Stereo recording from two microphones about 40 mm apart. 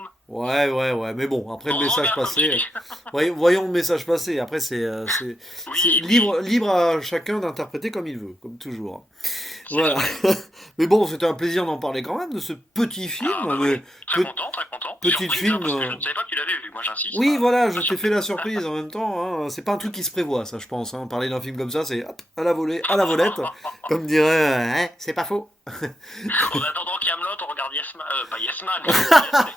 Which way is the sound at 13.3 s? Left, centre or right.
Left.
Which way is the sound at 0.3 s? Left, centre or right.
Centre.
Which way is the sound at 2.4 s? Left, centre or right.
Left.